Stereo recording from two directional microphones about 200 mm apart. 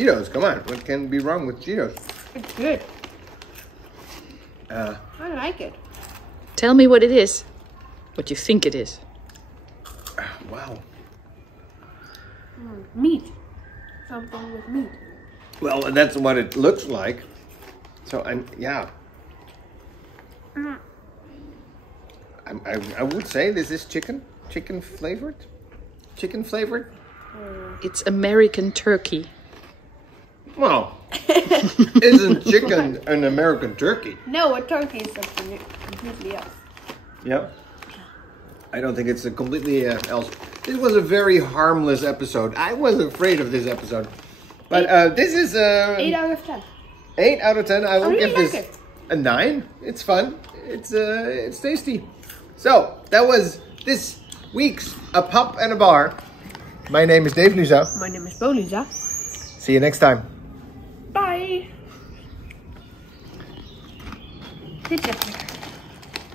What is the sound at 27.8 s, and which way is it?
Speech, 5° right (ahead or behind).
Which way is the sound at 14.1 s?
Centre (ahead or behind).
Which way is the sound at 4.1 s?
5° right (ahead or behind).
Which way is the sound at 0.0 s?
5° right (ahead or behind).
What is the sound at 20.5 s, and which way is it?
Speech, centre (ahead or behind).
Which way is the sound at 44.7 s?
5° right (ahead or behind).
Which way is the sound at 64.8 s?
Centre (ahead or behind).